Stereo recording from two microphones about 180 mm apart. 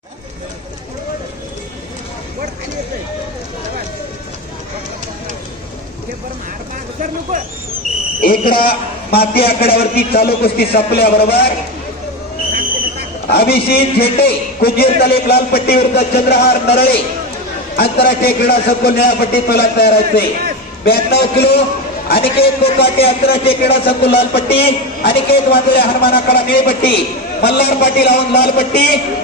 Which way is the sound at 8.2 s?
55° left (ahead or behind).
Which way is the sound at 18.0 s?
60° left (ahead or behind).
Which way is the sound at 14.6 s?
60° left (ahead or behind).